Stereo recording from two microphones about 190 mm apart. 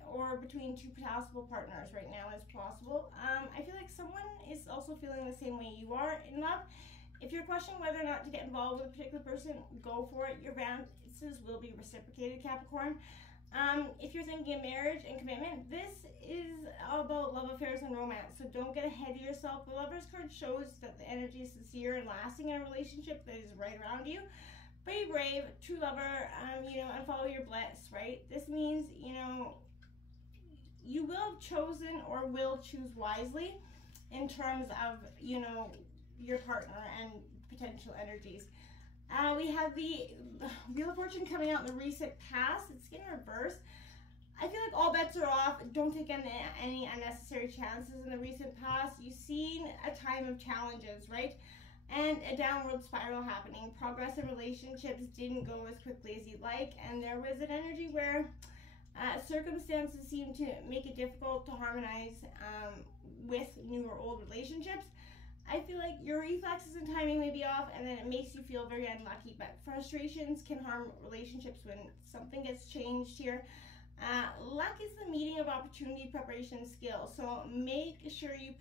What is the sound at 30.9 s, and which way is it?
A woman's voice, 35° left (ahead or behind).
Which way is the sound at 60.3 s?
35° left (ahead or behind).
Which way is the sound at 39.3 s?
35° left (ahead or behind).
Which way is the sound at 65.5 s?
35° left (ahead or behind).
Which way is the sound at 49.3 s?
35° left (ahead or behind).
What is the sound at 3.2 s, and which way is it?
A woman's voice, 35° left (ahead or behind).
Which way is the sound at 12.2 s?
35° left (ahead or behind).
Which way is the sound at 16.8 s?
35° left (ahead or behind).